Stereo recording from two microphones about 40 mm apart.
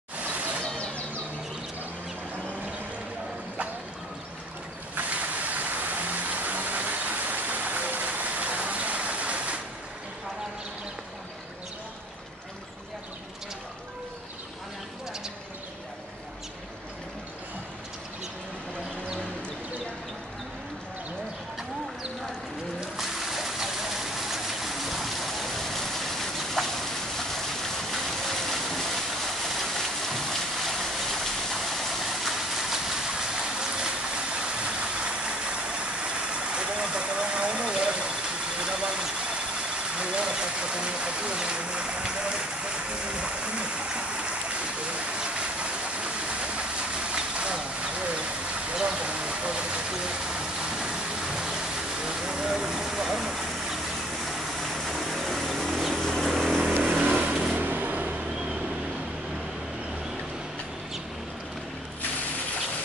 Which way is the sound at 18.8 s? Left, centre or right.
Left.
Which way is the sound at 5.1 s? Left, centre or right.
Right.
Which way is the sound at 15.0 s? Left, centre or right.
Centre.